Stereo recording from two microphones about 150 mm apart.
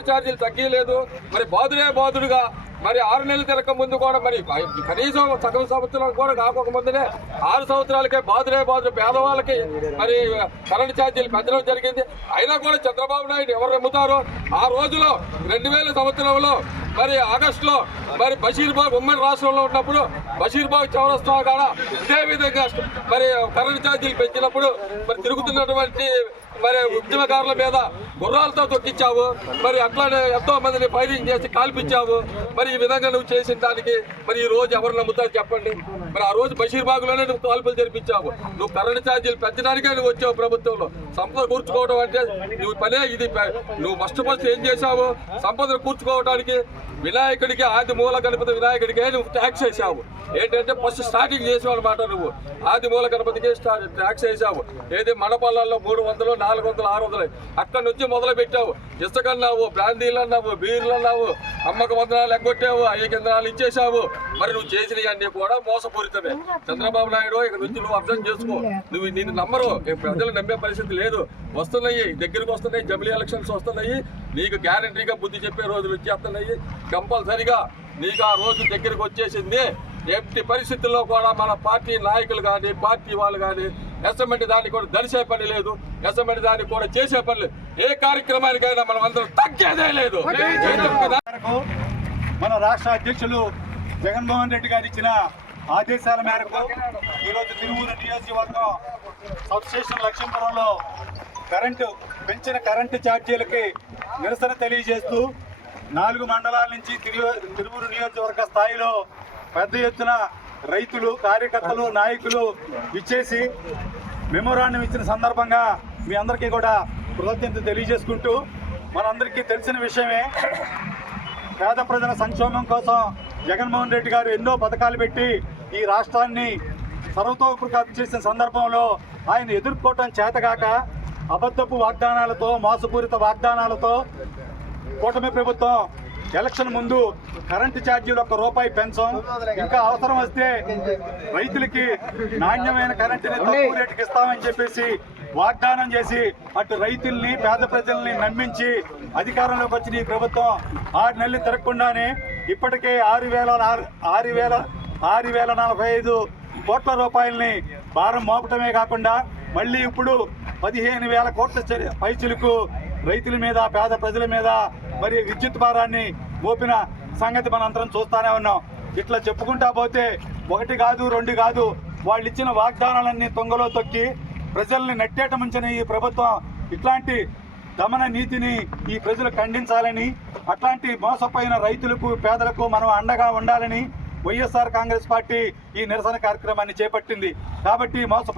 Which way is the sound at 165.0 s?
45° right (ahead or behind).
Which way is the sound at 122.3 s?
35° right (ahead or behind).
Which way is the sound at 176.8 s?
40° right (ahead or behind).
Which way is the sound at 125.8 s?
35° right (ahead or behind).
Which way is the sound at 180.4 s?
45° right (ahead or behind).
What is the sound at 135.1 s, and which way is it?
A man's voice, 30° right (ahead or behind).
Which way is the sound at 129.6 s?
40° right (ahead or behind).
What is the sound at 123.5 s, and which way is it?
Speech, 25° right (ahead or behind).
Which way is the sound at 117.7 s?
35° right (ahead or behind).